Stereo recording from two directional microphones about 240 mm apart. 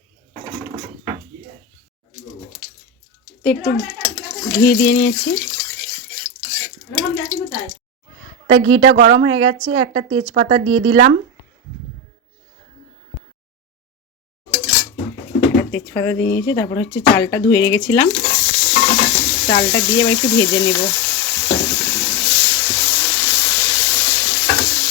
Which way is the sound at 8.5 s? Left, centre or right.
Right.